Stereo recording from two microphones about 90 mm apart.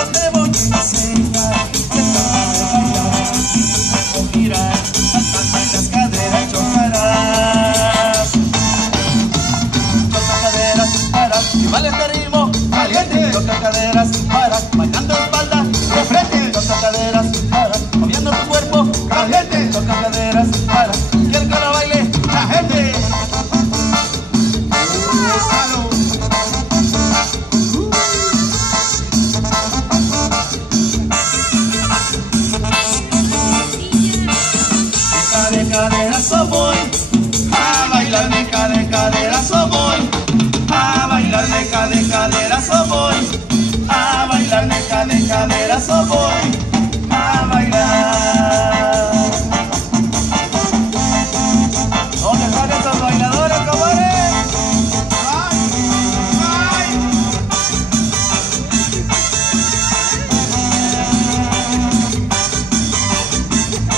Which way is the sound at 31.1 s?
30° right (ahead or behind).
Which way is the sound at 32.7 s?
10° right (ahead or behind).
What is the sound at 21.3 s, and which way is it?
Music, 30° right (ahead or behind).